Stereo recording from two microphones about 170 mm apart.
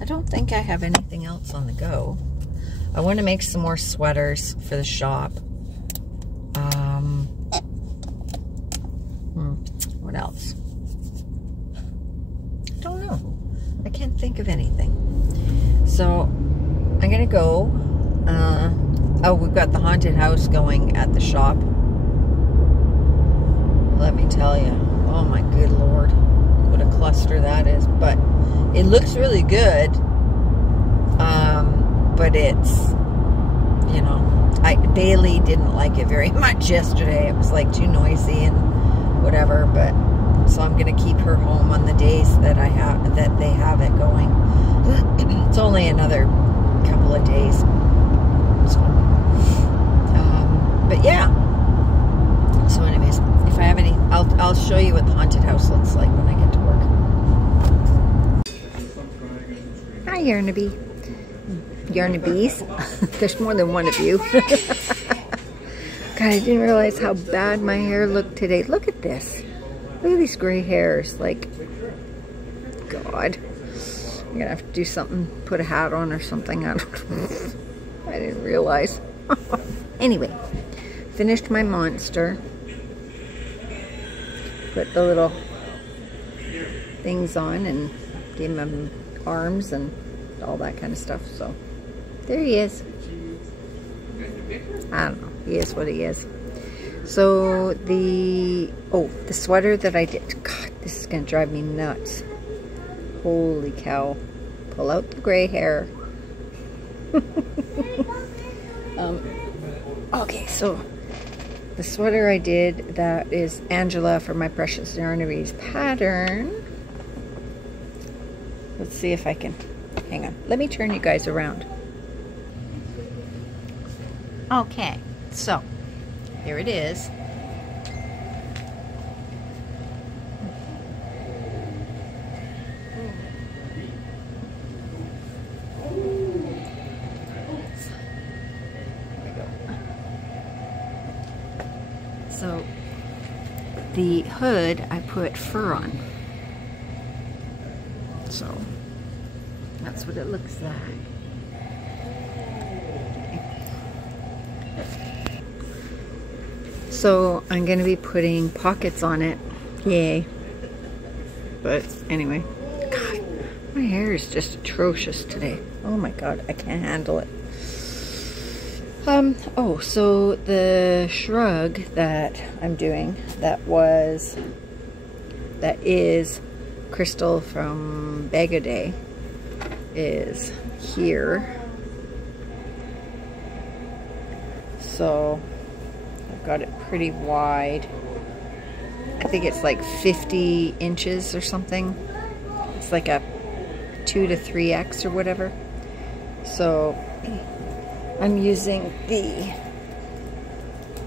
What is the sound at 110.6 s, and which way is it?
Speech, 25° left (ahead or behind).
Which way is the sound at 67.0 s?
Centre (ahead or behind).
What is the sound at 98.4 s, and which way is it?
Speech, 5° left (ahead or behind).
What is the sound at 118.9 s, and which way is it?
Speech, 5° left (ahead or behind).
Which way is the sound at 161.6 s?
Centre (ahead or behind).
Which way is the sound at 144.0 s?
5° right (ahead or behind).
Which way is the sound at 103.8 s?
5° left (ahead or behind).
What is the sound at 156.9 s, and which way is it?
Speech, centre (ahead or behind).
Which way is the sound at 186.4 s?
5° left (ahead or behind).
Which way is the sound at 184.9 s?
10° left (ahead or behind).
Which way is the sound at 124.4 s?
Centre (ahead or behind).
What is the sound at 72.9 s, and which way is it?
Speech, 5° left (ahead or behind).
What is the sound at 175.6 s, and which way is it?
Speech, centre (ahead or behind).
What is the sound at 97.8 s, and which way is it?
Music, 15° right (ahead or behind).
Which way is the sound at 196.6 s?
5° left (ahead or behind).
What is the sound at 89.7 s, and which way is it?
Speech, 15° left (ahead or behind).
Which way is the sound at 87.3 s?
25° left (ahead or behind).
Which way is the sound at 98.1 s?
30° left (ahead or behind).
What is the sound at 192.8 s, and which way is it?
Speech, centre (ahead or behind).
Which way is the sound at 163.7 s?
5° left (ahead or behind).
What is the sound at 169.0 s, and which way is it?
Speech, 5° left (ahead or behind).